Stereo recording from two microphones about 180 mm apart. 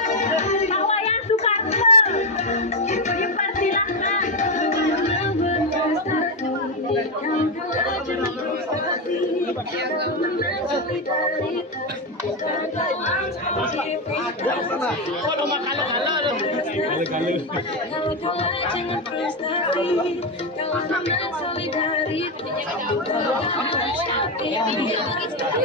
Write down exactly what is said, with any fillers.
Tawa yang Soekarno dipersilahkan. Kalau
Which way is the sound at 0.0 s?
40° left (ahead or behind).